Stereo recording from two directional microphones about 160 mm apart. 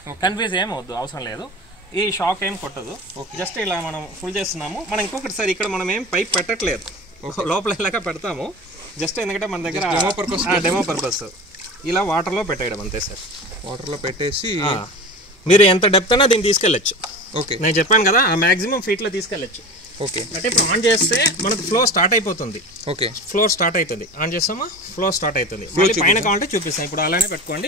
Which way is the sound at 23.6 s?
60° left (ahead or behind).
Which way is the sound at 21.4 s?
50° left (ahead or behind).